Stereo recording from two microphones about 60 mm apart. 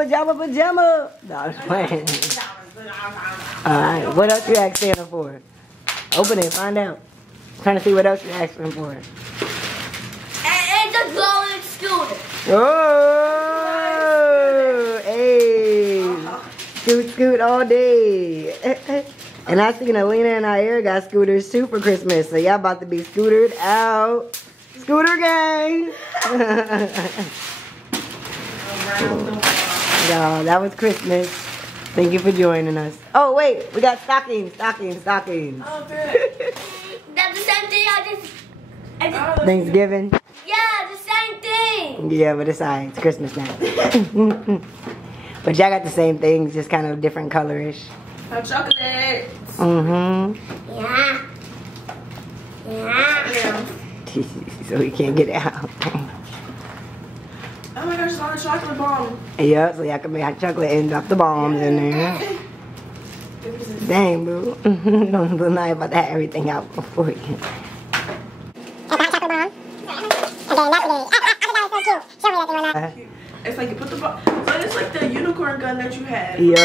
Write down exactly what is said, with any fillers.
Pajama, pajama. No, I was playing. Alright, what else you ask Santa for? Open it, find out. I'm trying to see what else you asked him for. And it's a glowing scooter. Oh, hey. Scoot, scoot all day. And I seen Alina and Ira got scooters too for Christmas. So y'all about to be scootered out. Scooter gang. Y'all, that was Christmas. Thank you for joining us. Oh, wait. We got stockings, stockings, stockings. Oh, good. That's the same thing I just... I just Thanksgiving? Yeah, the same thing. Yeah, but it's alright. It's Christmas now. But y'all got the same things, just kind of different colorish. Oh, chocolate. Mm-hmm. Yeah. Yeah. So we can't get it out. Oh my gosh, it's on a chocolate bomb. Yeah, so y'all can make hot chocolate and drop the bombs in there. Dang, boo. Don't look nice about to have everything out before you. Okay, hot chocolate bomb. Okay, that's it. I thought it was so cute. Show me that thing right now. It's like you put the bomb. So it's like the unicorn gun that you had. Yeah.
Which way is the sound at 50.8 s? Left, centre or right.
Right.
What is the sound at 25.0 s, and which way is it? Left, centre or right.
A child's voice, left.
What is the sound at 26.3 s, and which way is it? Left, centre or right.
Speech, centre.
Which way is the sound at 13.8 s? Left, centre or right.
Centre.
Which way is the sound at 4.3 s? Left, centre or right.
Left.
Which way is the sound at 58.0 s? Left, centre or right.
Left.